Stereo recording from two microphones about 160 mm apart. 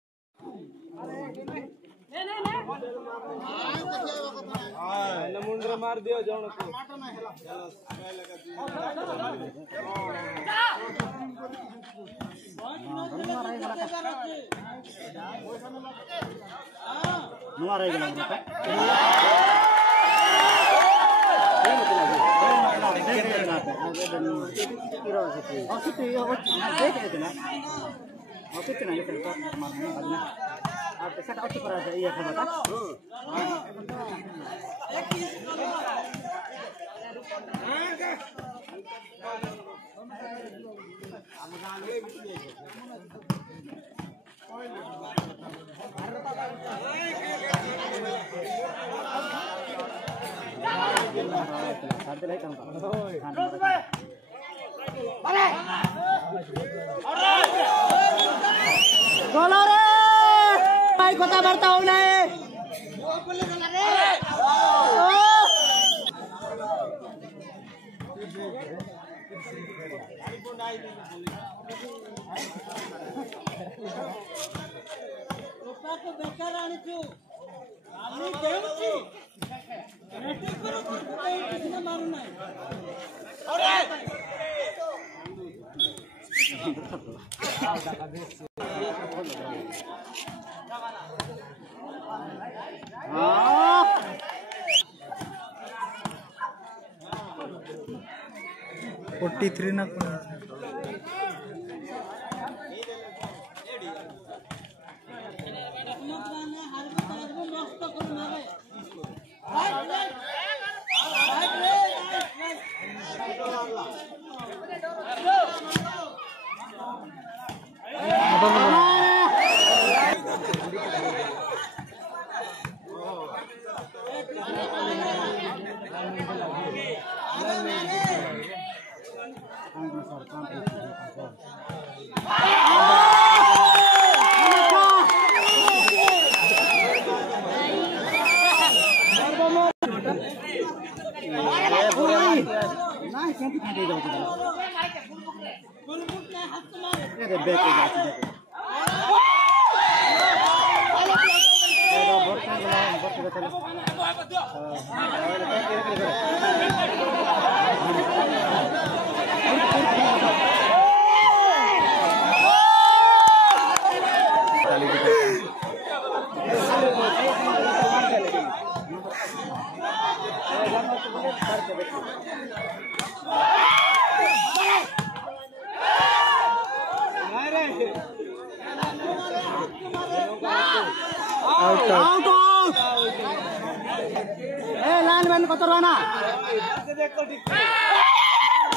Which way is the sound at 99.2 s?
5° left (ahead or behind).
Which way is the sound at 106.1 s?
35° left (ahead or behind).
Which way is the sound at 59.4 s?
5° right (ahead or behind).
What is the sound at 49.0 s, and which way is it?
Chatter, centre (ahead or behind).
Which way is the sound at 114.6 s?
5° left (ahead or behind).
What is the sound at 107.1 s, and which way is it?
Chop, 35° left (ahead or behind).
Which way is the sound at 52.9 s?
Centre (ahead or behind).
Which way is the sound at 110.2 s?
5° left (ahead or behind).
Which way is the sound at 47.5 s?
5° right (ahead or behind).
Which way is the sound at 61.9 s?
5° right (ahead or behind).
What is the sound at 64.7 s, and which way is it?
Crowd, 35° left (ahead or behind).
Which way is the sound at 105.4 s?
65° left (ahead or behind).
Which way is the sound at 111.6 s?
35° left (ahead or behind).